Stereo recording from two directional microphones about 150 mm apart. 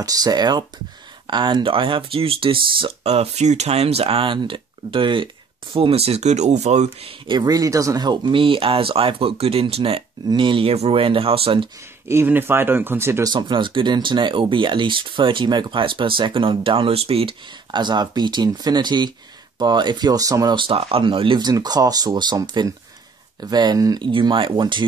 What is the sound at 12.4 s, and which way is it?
Speech, 15° right (ahead or behind).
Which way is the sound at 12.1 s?
15° right (ahead or behind).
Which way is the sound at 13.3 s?
30° right (ahead or behind).